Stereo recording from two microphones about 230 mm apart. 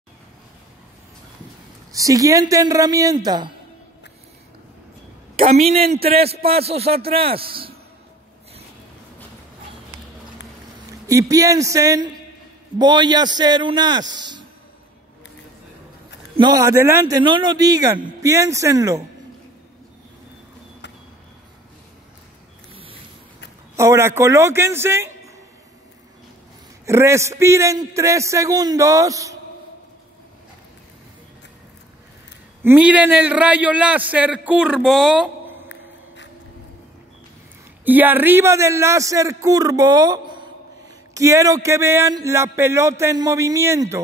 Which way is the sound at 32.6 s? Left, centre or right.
Centre.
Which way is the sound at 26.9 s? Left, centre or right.
Centre.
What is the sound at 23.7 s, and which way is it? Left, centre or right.
Speech, centre.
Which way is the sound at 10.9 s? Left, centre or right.
Centre.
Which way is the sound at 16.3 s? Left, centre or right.
Centre.